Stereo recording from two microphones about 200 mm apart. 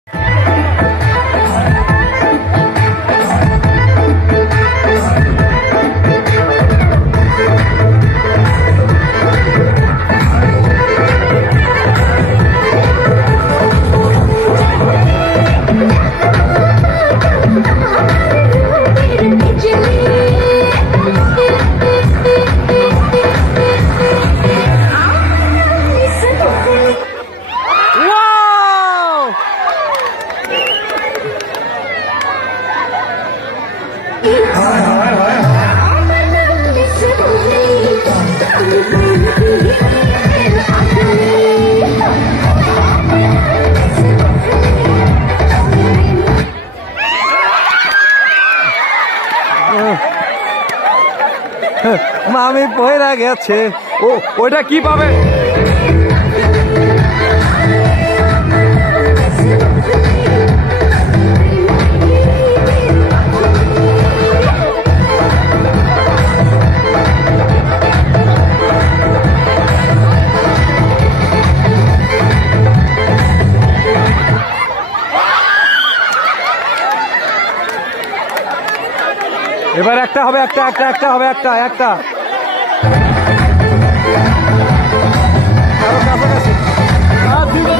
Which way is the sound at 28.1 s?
10° left (ahead or behind).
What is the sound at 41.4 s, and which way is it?
Music, 60° left (ahead or behind).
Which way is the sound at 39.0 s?
10° right (ahead or behind).